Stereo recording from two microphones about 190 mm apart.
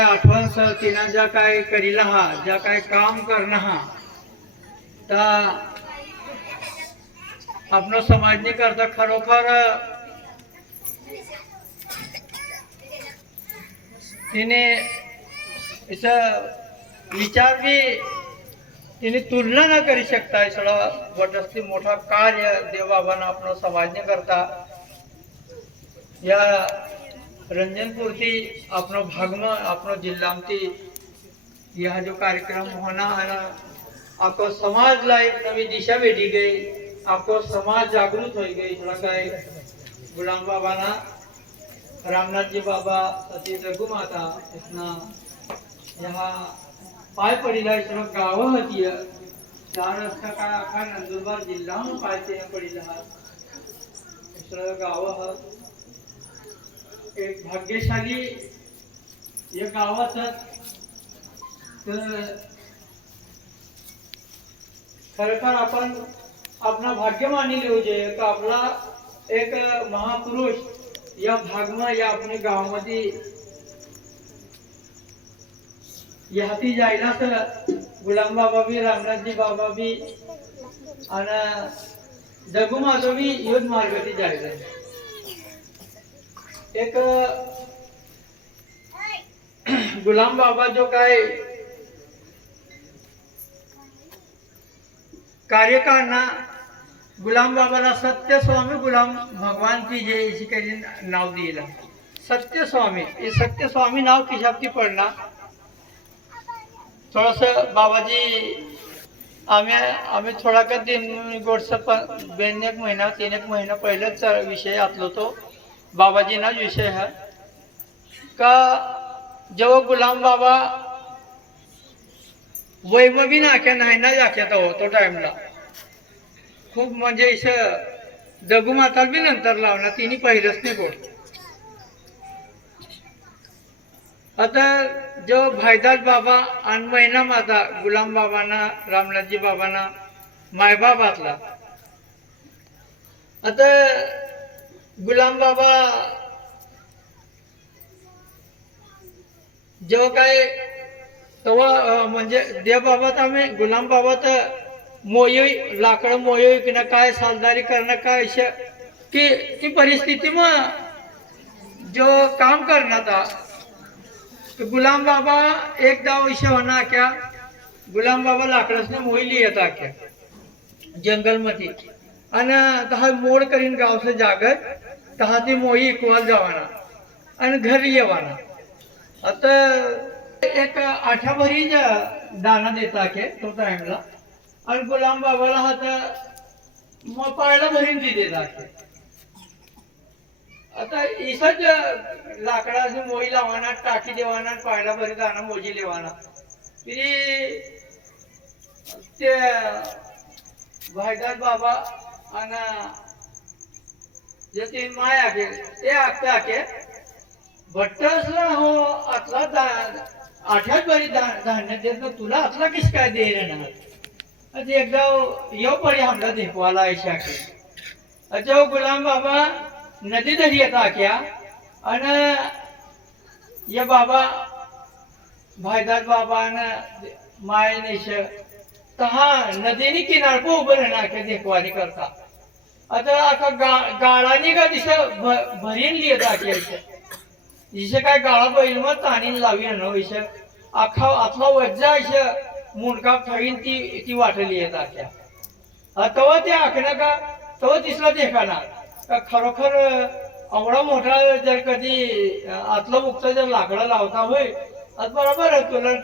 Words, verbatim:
आठवण तिनं ज्या काय करीला हा ज्या काय काम करना हा ता अपनो समाजनी करता खरोखर तिने इसा विचार भी तिने तुलना न करी शकता इसला वडस्ती मोठा कार्य देवबाबांना अपनो समाजनी करता या रंजनपुरती अपनो भागम अपनो जिल्हामती यह जो कार्यक्रम होना है आपको समाज ला एक नवी दिशा भेटी गई आपको समाज जागृत हो गई थोड़ा काय गुलाम बाबा ना रामनाथ जी बाबा सती रघु माता इतना यहाँ पाय पड़ीला इसमें गाव होती है चार रस्ता का आखा नंदुरबार जिल्हा में पायते हैं पड़ीला इसमें गाव है एक भाग्यशाली ये गावात खरखर आपण अपना भाग्य मानी लिहू जे का आपला एक महापुरुष या भागमा या अपने गाव मध्ये याती जायला तर गुलाम बाबा भी रामनाथ जी बाबा भी आणि जगू मातो भी युद्ध मार्गाती जायला एक गुलाम बाबा जो काय कार्य करना गुलाम बाबाला सत्य स्वामी गुलाम भगवान की जय इसी के नाव दिला सत्य स्वामी ये सत्य स्वामी नाव किशाबती पडना थोड़ा सा बाबाजी आम्ही आम्ही थोड़ा का दिन गोडस बेन एक महीना तीन एक महीना पहिलेच विषय आतलो तो बाबाजी ना विषय है का जो गुलाम बाबा वैम भी नाख्या नाही ना जाख्या तो तो टाइमला खूप म्हणजे इथं दगू माताल बी नंतर लावना तिने पहिलंच नाही बोल आता जो भाईदास बाबा आणि मैना माता गुलाम बाबांना रामनाथजी बाबांना मायबाप आतला आता गुलाम बाबा जो काय तेव्हा म्हणजे देव बाबा आम्ही गुलाम बाबा तर मोयो लाकड मोयो विकणं काय सालदारी करणं काय की ती परिस्थिती मग जो काम करना था तो गुलाम बाबा एक दाव विषय होना क्या गुलाम बाबा लाकड़सने मोहिली येता क्या जंगल मध्ये आणि तहा मोड करीन गाव से जागर तहा ती मोही इकवाल जावाना आणि घरी येवाना आता एक आठाभरी दाना देता के तो टाइमला आणि गुलाम बाबाला हात मग पायला भरीन ती देता के आता इसच लाकडाची मोही लावाना टाकी देवाना पायला भरी दाना मोजी लेवाना तरी ते भाईदास बाबा आणि जे तीन माय आके ते आखता के भट्टसला हो आतला आठ्याच बरी धान्य देत तुला आतला किस काय दे रे ना अजे एकदा यो पडी हमला देखवाला ऐशा के अजो गुलाम बाबा नदी दरी येता क्या आणि ये बाबा भाईदास बाबा न माय नेश तहा नदीनी किनार को उभं राहणार के देखवाली करता आता आता गा गाळानी का दिस भरीन लिहिता की जिसे काय गाळा बैल मग ताणीन लावी न विषय आखा आतला वज्जा इशे मुंडका खाईन ती ती वाटली येता क्या तवा ते आखणं का तवा दिसला देखाना का खरोखर आवडा मोठा जर कधी आतला मुक्त जर लाकडं लावता होय बरोबर तुला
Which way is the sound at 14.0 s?
60° right (ahead or behind).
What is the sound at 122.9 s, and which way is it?
A man's voice, 45° right (ahead or behind).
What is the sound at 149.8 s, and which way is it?
A man's voice, 55° right (ahead or behind).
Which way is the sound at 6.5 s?
65° right (ahead or behind).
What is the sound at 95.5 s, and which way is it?
A man's voice, 65° right (ahead or behind).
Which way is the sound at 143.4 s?
50° right (ahead or behind).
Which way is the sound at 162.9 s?
65° right (ahead or behind).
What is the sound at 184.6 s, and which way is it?
A man's voice, 45° right (ahead or behind).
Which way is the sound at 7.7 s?
65° right (ahead or behind).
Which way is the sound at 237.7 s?
10° right (ahead or behind).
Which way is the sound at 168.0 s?
45° right (ahead or behind).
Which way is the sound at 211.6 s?
30° right (ahead or behind).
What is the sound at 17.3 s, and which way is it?
A man's voice, 45° right (ahead or behind).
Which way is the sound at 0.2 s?
65° right (ahead or behind).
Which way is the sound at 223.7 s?
10° right (ahead or behind).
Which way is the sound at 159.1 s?
65° right (ahead or behind).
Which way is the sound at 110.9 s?
30° right (ahead or behind).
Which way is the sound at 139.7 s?
55° right (ahead or behind).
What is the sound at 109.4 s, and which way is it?
Speech, 40° right (ahead or behind).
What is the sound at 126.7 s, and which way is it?
A man's voice, 65° right (ahead or behind).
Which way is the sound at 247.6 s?
15° right (ahead or behind).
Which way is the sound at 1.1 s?
65° right (ahead or behind).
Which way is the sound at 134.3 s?
60° right (ahead or behind).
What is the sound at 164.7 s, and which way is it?
A man's voice, 65° right (ahead or behind).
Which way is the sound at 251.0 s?
15° right (ahead or behind).